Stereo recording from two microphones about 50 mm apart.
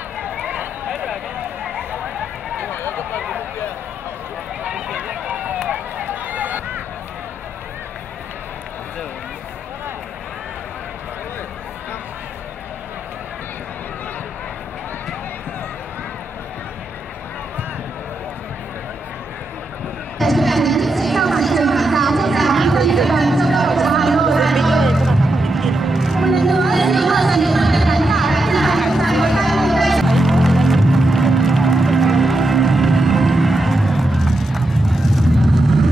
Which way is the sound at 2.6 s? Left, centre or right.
Left.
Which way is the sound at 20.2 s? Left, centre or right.
Centre.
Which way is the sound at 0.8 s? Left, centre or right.
Centre.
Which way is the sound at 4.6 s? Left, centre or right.
Centre.